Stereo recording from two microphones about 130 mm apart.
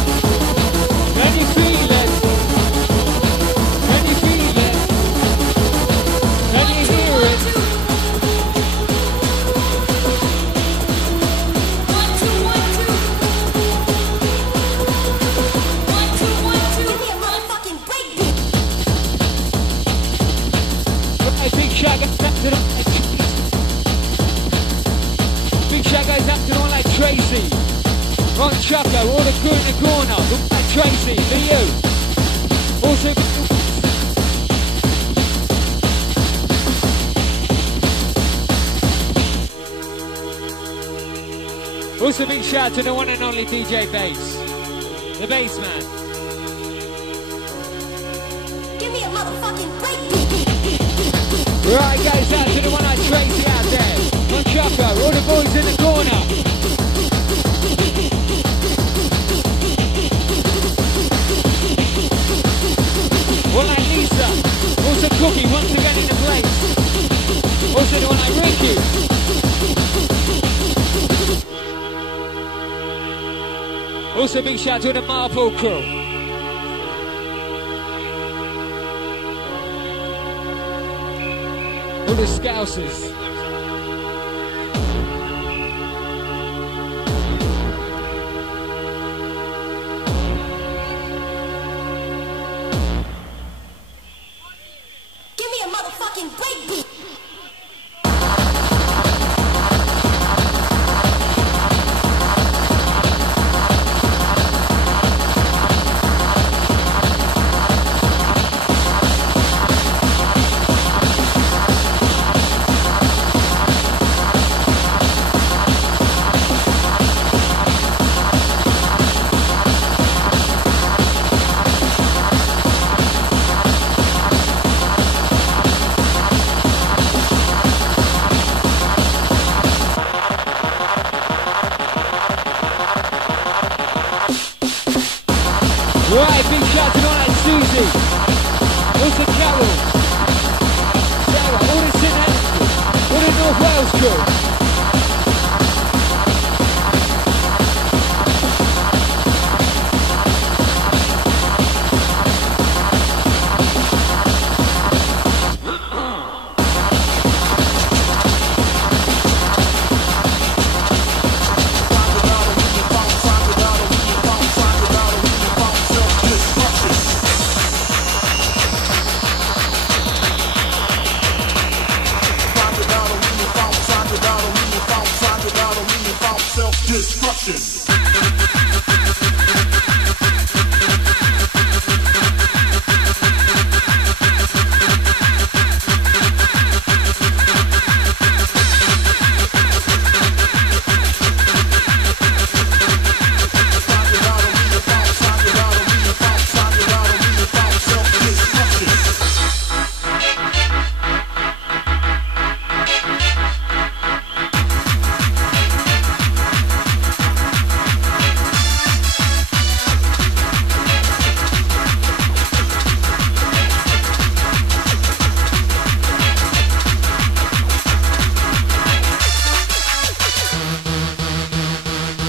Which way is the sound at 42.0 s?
35° left (ahead or behind).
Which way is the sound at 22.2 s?
40° left (ahead or behind).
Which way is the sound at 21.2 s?
45° left (ahead or behind).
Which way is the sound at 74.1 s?
40° left (ahead or behind).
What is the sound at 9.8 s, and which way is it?
Music, 40° left (ahead or behind).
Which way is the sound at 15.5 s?
40° left (ahead or behind).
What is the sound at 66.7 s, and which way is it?
Music, 40° left (ahead or behind).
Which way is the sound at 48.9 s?
35° left (ahead or behind).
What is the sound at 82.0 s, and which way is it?
Music, 35° left (ahead or behind).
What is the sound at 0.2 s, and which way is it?
Music, 40° left (ahead or behind).